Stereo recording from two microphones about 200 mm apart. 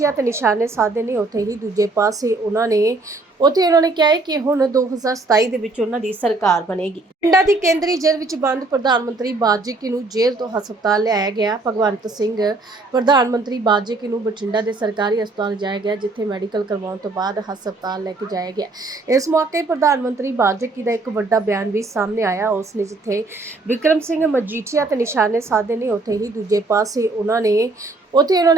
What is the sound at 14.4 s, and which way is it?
A woman's voice, 20° right (ahead or behind).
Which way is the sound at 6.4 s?
10° left (ahead or behind).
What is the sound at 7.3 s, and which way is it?
A woman's voice, 15° right (ahead or behind).